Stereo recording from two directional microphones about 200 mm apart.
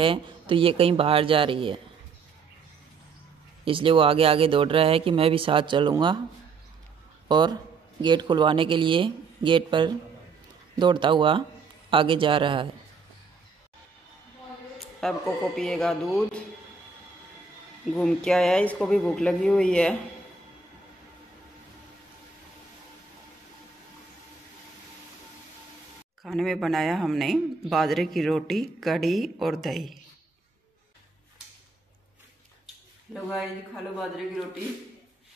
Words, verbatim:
है तो ये कहीं बाहर जा रही है, इसलिए वो आगे आगे दौड़ रहा है कि मैं भी साथ चलूँगा और गेट खुलवाने के लिए गेट पर दौड़ता हुआ आगे जा रहा है। अब कोको पिएगा दूध, घूम के आया, इसको भी भूख लगी हुई है। खाने में बनाया हमने बाजरे की रोटी, कढ़ी और दही। लो गाइस, खा लो बाजरे की रोटी।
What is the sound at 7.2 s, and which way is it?
A man's voice, 20° right (ahead or behind).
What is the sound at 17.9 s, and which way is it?
Speech, 5° left (ahead or behind).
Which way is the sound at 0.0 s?
25° right (ahead or behind).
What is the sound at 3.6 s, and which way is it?
Speech, 25° right (ahead or behind).